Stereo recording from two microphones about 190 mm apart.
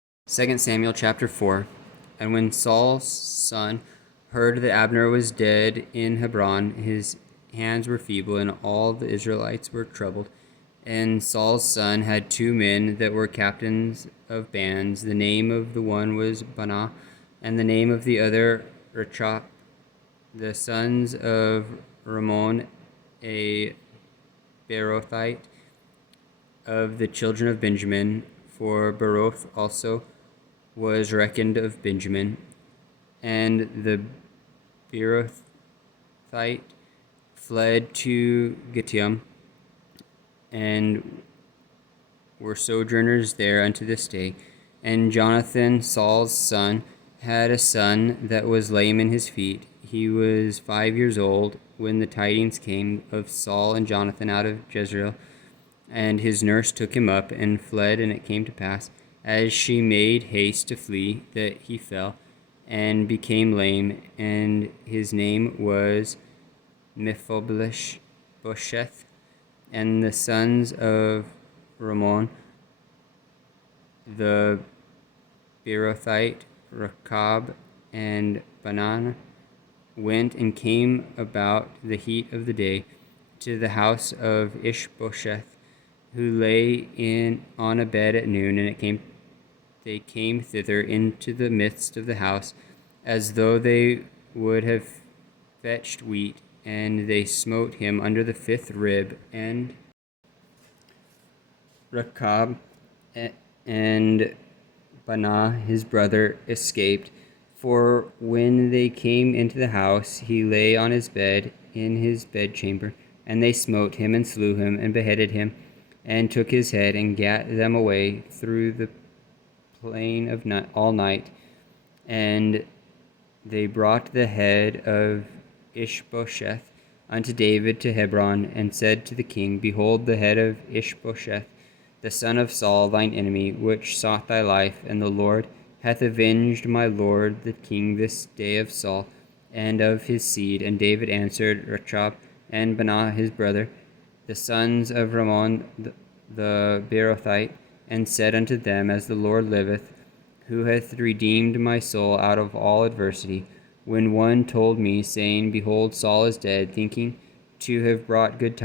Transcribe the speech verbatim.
Second Samuel chapter four. And when Saul's son heard that Abner was dead in Hebron, his hands were feeble, and all the Israelites were troubled. And Saul's son had two men that were captains of bands. The name of the one was Baanah, and the name of the other Rechab. The sons of Ramon, a Beerothite, of the children of Benjamin, for Beeroth also was reckoned of Benjamin. And the Beerothite fled to Gittaim, and were sojourners there unto this day. And Jonathan, Saul's son, had a son that was lame in his feet. He was five years old when the tidings came of Saul and Jonathan out of Jezreel. And his nurse took him up and fled, and it came to pass, as she made haste to flee, that he fell and became lame. And his name was Mephibosheth. And the sons of Ramon, the Beerothite, Rechab and Baanah, went and came about the heat of the day to the house of Ishbosheth, who lay in on a bed at noon. And it came, they came thither into the midst of the house, as though they would have fetched wheat. And they smote him under the fifth rib. And Rechab and Baanah his brother escaped. For when they came into the house, he lay on his bed in his bedchamber. And they smote him and slew him and beheaded him, and took his head and gat them away through the plain of night, all night. And they brought the head of Ishbosheth unto David to Hebron, and said to the king, Behold, the head of Ishbosheth, the son of Saul, thine enemy, which sought thy life, and the Lord hath avenged my lord the king this day of Saul and of his seed. And David answered Rechab and Baanah his brother, the sons of Ramon the, the Beerothite, and said unto them, As the Lord liveth, who hath redeemed my soul out of all adversity, when one told me, saying, Behold, Saul is dead, thinking to have brought good tidings,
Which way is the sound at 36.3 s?
65° left (ahead or behind).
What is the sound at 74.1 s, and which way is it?
Speech, 65° left (ahead or behind).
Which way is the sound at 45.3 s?
65° left (ahead or behind).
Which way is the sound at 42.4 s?
65° left (ahead or behind).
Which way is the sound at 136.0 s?
55° left (ahead or behind).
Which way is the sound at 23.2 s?
70° left (ahead or behind).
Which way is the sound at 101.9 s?
45° left (ahead or behind).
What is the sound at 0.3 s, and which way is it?
Speech, 65° left (ahead or behind).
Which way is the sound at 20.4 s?
65° left (ahead or behind).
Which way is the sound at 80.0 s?
65° left (ahead or behind).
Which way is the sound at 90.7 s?
65° left (ahead or behind).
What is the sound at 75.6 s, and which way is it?
Speech, 70° left (ahead or behind).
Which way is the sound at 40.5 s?
65° left (ahead or behind).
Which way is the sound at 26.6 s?
65° left (ahead or behind).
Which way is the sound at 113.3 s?
50° left (ahead or behind).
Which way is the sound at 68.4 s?
65° left (ahead or behind).